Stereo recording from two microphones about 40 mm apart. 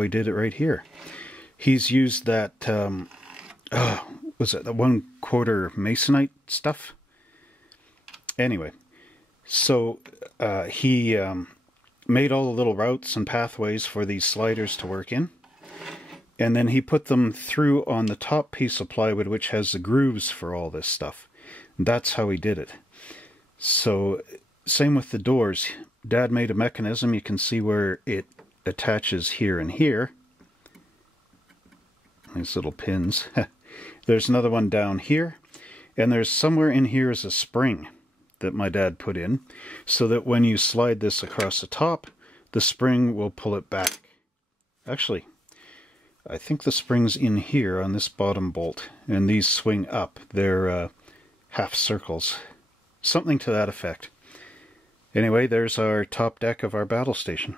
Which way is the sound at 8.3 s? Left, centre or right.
Left.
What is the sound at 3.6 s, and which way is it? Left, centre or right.
Speech, left.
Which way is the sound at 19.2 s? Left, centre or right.
Left.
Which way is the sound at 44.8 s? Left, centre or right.
Left.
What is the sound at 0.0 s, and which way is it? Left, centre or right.
Speech, left.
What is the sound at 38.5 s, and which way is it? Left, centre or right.
Speech, left.